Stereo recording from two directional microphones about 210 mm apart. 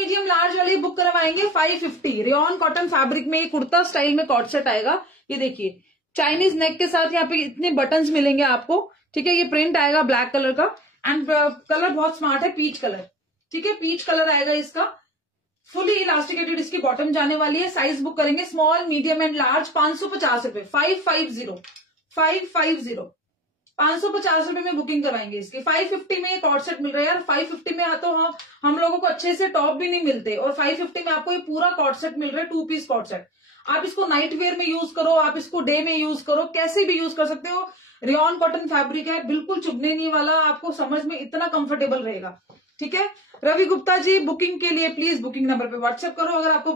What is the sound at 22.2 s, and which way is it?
A woman's voice, 15° left (ahead or behind).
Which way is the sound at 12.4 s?
15° left (ahead or behind).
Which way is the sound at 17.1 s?
15° left (ahead or behind).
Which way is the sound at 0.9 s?
15° left (ahead or behind).